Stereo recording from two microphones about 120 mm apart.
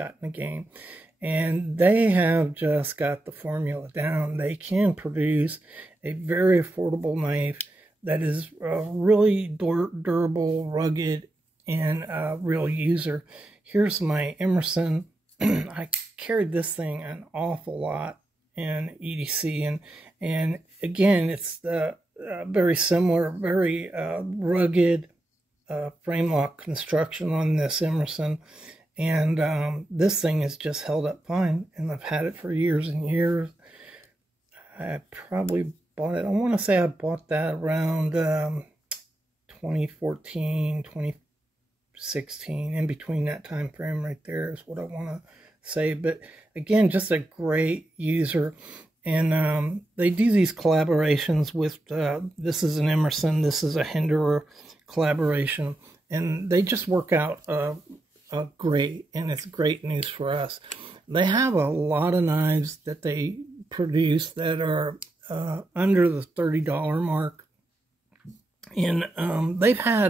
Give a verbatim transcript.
got in the game. And they have just got the formula down. They can produce a very affordable knife that is uh, really dur durable, rugged, and a real user. Here's my Emerson. I carried this thing an awful lot in E D C, and and again, it's uh, uh, very similar, very uh, rugged uh, frame lock construction on this Emerson, and um, this thing has just held up fine, and I've had it for years and years. I probably bought it, I want to say I bought that around um, twenty fourteen, twenty sixteen, in between that time frame right there is what I want to say. But again, just a great user. And um, they do these collaborations with, uh, this is an Emerson, this is a Hinderer collaboration, and they just work out uh, uh, great, and it's great news for us. They have a lot of knives that they produce that are uh, under the thirty dollar mark, and um, they've had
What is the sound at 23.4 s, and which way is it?
Speech, 10° right (ahead or behind).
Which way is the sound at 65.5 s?
20° right (ahead or behind).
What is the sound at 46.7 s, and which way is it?
Speech, 10° right (ahead or behind).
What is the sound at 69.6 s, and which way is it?
Speech, 20° right (ahead or behind).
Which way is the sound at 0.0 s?
15° right (ahead or behind).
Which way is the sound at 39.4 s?
5° right (ahead or behind).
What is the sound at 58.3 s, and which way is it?
Speech, 35° right (ahead or behind).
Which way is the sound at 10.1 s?
25° right (ahead or behind).